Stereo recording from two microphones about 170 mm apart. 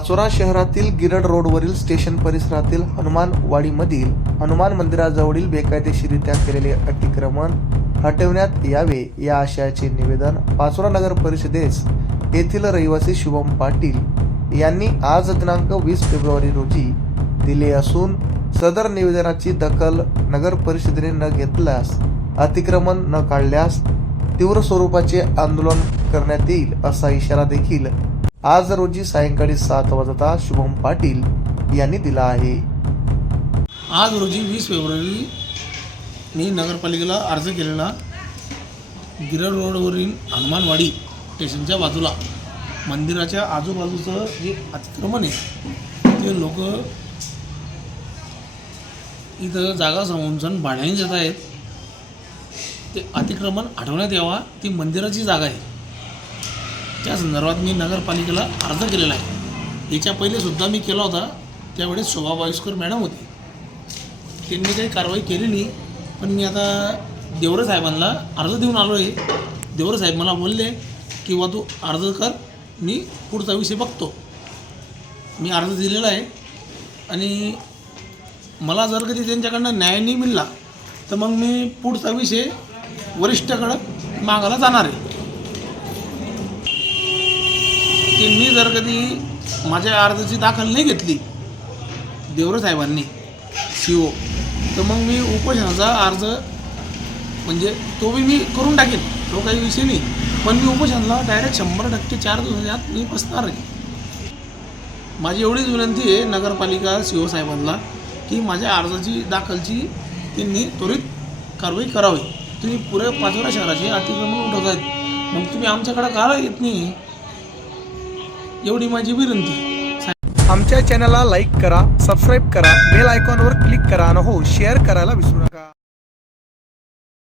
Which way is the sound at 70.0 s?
5° right (ahead or behind).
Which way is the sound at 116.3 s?
30° right (ahead or behind).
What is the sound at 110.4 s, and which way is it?
Speech, 30° right (ahead or behind).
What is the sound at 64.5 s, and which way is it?
A man's voice, 5° left (ahead or behind).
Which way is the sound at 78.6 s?
5° left (ahead or behind).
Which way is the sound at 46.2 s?
50° right (ahead or behind).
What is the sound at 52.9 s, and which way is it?
Speech, 5° right (ahead or behind).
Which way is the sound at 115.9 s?
10° right (ahead or behind).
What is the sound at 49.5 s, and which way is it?
Speech, 5° right (ahead or behind).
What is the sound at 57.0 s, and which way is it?
Speech, centre (ahead or behind).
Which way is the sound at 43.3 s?
5° right (ahead or behind).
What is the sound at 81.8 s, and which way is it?
Speech, 20° right (ahead or behind).